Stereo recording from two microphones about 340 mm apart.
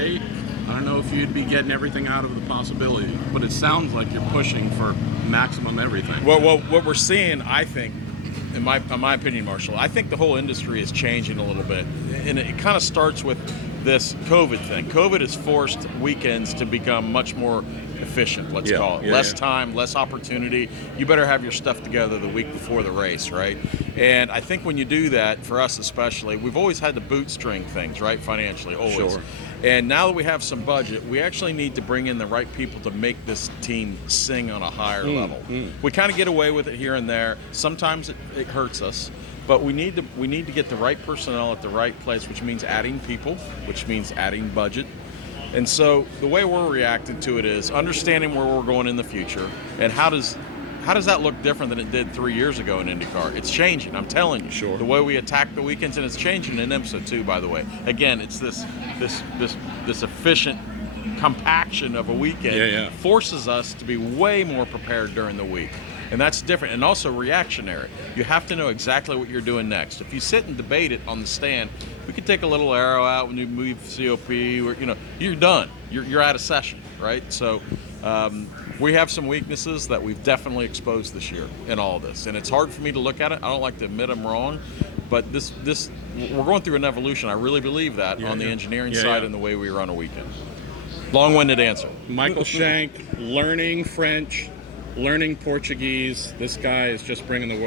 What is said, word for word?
I don't know if you'd be getting everything out of the possibility, but it sounds like you're pushing for maximum everything. Well, well what we're seeing, I think, in my, in my opinion, Marshall, I think the whole industry is changing a little bit. And it kind of starts with this COVID thing. COVID has forced weekends to become much more efficient, let's yeah, call it. Yeah, less yeah. time, less opportunity. You better have your stuff together the week before the race, right? And I think when you do that, for us especially, we've always had to bootstring things, right, financially, always. Sure. And now that we have some budget, we actually need to bring in the right people to make this team sing on a higher mm, level. Mm. We kind of get away with it here and there. Sometimes it, it hurts us. But we need to we need to get the right personnel at the right place, which means adding people, which means adding budget. And so the way we're reacting to it is understanding where we're going in the future and how does how does that look different than it did three years ago in IndyCar? It's changing, I'm telling you. Sure. The way we attack the weekends, and it's changing in IMSA too, by the way. Again, it's this this this this efficient compaction of a weekend yeah, yeah. forces us to be way more prepared during the week. And that's different, and also reactionary. You have to know exactly what you're doing next. If you sit and debate it on the stand, we could take a little arrow out when you move C O P, or, you know, you're done. You're, you're out of session, right? So um, we have some weaknesses that we've definitely exposed this year in all of this. And it's hard for me to look at it. I don't like to admit I'm wrong, but this, this we're going through an evolution. I really believe that yeah, on the yeah. engineering yeah, side yeah. and the way we run a weekend. Long-winded answer. Michael Shank, learning French, learning Portuguese. This guy is just bringing the world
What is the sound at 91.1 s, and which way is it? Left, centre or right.
Speech, left.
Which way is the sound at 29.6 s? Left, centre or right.
Left.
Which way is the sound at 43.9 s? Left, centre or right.
Left.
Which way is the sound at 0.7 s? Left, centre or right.
Right.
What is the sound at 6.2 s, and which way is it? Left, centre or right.
Speech, left.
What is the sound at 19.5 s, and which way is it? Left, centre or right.
Speech, left.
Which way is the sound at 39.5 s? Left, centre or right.
Left.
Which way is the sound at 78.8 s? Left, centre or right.
Left.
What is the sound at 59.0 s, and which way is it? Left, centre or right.
Speech, left.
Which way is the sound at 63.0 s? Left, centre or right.
Left.